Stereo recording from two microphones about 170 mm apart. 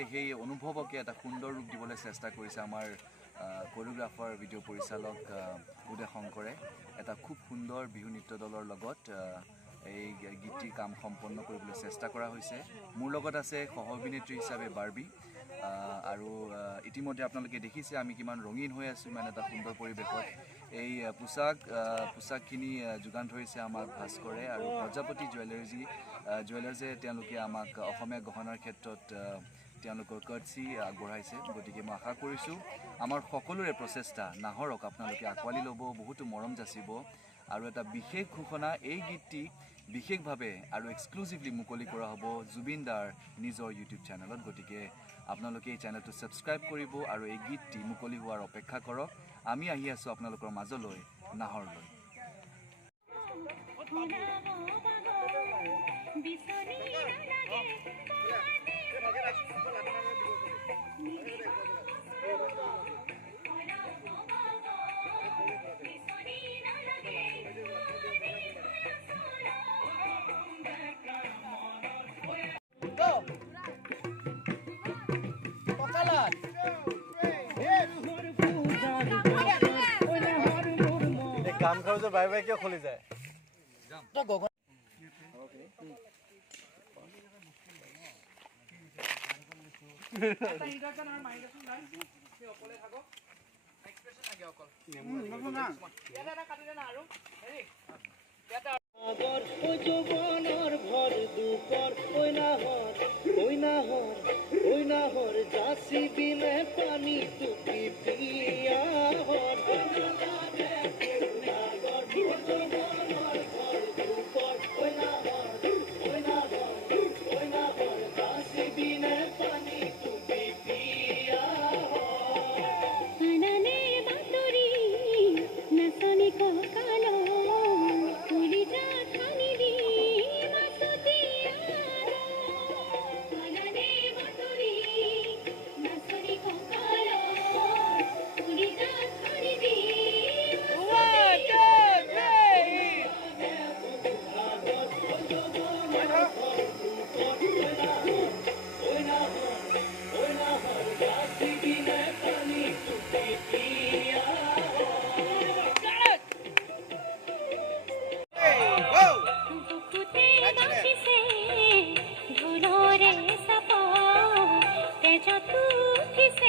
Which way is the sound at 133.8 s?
60° left (ahead or behind).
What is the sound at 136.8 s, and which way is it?
Music, 60° left (ahead or behind).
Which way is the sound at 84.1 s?
45° left (ahead or behind).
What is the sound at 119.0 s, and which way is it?
Music, 55° left (ahead or behind).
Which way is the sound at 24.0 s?
15° left (ahead or behind).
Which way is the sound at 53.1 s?
50° right (ahead or behind).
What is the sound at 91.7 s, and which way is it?
Speech, 35° right (ahead or behind).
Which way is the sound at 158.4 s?
25° right (ahead or behind).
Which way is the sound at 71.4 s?
50° right (ahead or behind).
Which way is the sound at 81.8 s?
25° right (ahead or behind).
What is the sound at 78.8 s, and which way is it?
Music, 30° left (ahead or behind).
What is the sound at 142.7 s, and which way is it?
Music, 50° left (ahead or behind).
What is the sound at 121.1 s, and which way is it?
Music, 60° left (ahead or behind).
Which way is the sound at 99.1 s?
65° left (ahead or behind).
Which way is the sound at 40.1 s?
Centre (ahead or behind).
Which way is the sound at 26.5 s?
25° left (ahead or behind).